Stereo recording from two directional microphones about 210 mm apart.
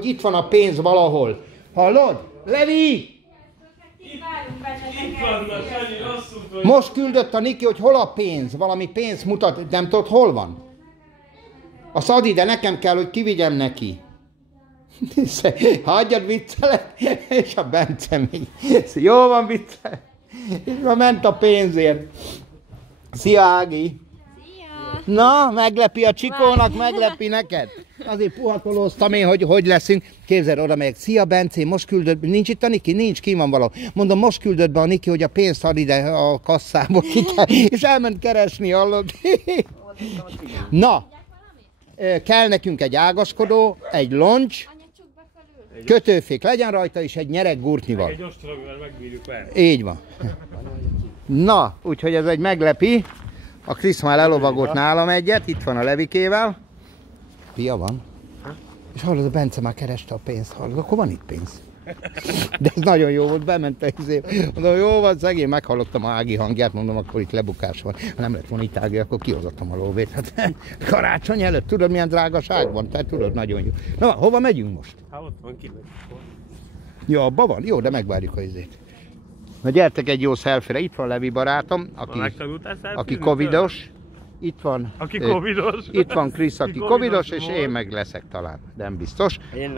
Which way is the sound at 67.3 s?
50° right (ahead or behind).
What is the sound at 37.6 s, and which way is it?
Speech, 50° right (ahead or behind).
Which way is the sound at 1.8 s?
45° right (ahead or behind).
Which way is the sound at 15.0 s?
25° right (ahead or behind).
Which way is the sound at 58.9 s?
40° right (ahead or behind).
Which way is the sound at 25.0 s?
25° right (ahead or behind).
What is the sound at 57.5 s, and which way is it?
Speech, 30° right (ahead or behind).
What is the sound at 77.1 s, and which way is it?
Speech, 55° right (ahead or behind).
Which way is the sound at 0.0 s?
30° right (ahead or behind).